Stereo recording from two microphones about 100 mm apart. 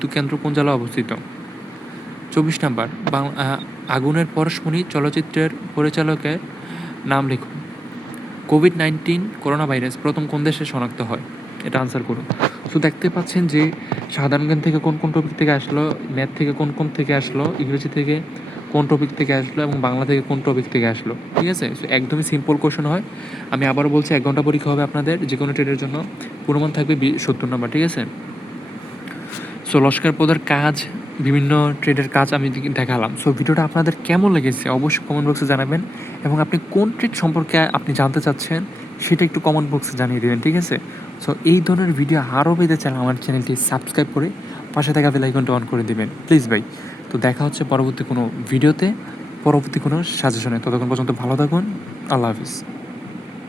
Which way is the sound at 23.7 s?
20° left (ahead or behind).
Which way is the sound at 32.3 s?
5° left (ahead or behind).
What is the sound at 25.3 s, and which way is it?
A man's voice, 50° left (ahead or behind).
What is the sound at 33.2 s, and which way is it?
Speech, 35° left (ahead or behind).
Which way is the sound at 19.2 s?
35° left (ahead or behind).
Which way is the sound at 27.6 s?
15° left (ahead or behind).